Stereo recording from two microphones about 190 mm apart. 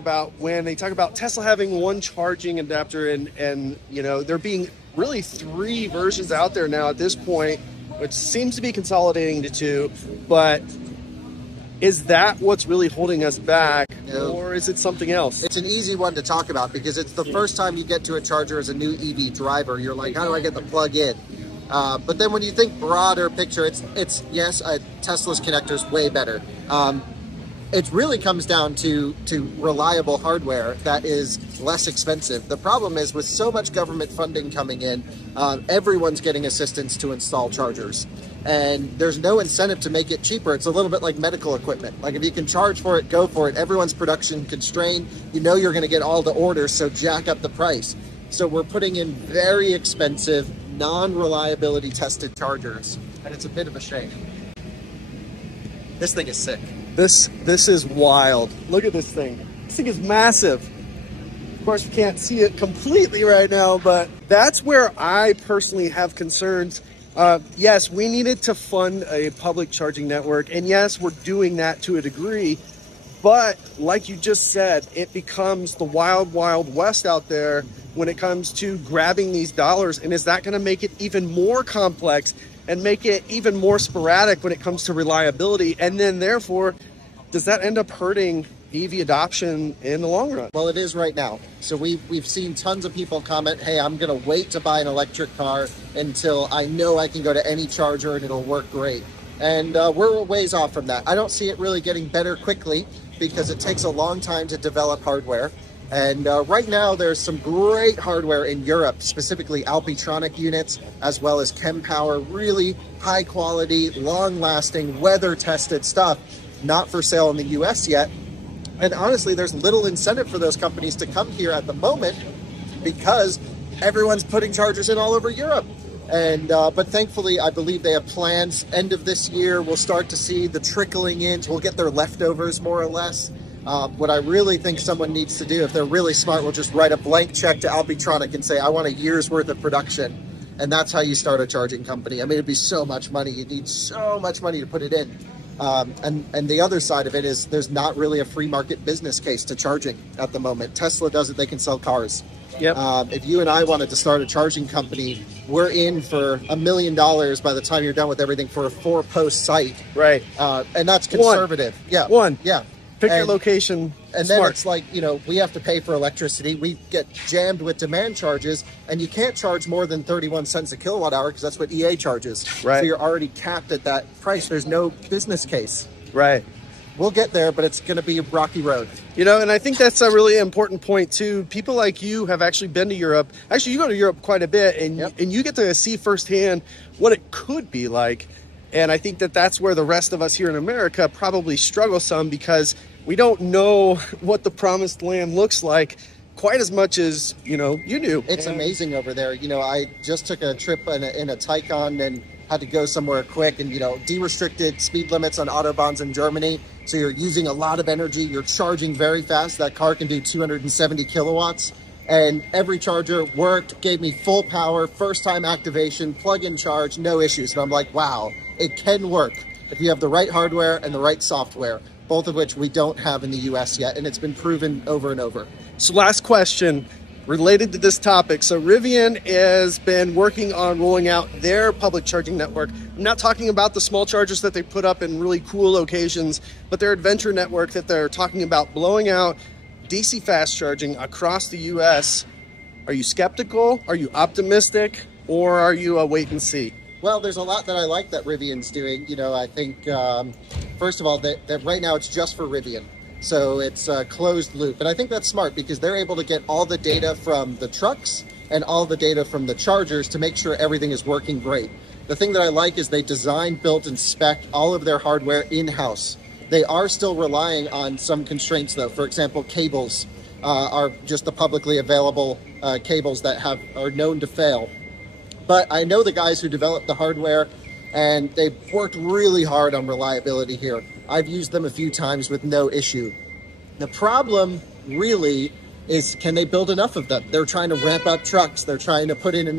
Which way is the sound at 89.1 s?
Centre (ahead or behind).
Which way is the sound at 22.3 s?
20° right (ahead or behind).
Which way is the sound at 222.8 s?
20° right (ahead or behind).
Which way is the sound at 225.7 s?
5° left (ahead or behind).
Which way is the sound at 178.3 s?
10° right (ahead or behind).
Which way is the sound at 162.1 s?
10° left (ahead or behind).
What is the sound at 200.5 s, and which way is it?
Speech, 20° right (ahead or behind).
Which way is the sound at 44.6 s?
25° right (ahead or behind).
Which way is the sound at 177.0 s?
15° right (ahead or behind).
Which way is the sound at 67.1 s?
10° left (ahead or behind).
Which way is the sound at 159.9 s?
5° left (ahead or behind).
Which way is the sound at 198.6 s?
25° right (ahead or behind).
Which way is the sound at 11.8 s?
10° left (ahead or behind).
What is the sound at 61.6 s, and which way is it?
Speech, 10° left (ahead or behind).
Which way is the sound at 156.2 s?
20° right (ahead or behind).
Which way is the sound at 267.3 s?
25° right (ahead or behind).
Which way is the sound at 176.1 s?
10° left (ahead or behind).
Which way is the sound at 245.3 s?
Centre (ahead or behind).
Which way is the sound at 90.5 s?
30° right (ahead or behind).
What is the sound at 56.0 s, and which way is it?
Speech, 5° right (ahead or behind).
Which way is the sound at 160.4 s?
15° right (ahead or behind).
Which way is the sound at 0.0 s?
5° left (ahead or behind).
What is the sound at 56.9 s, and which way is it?
Speech, 20° left (ahead or behind).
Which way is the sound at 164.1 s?
20° right (ahead or behind).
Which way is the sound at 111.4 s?
15° right (ahead or behind).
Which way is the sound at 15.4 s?
20° right (ahead or behind).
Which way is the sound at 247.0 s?
25° right (ahead or behind).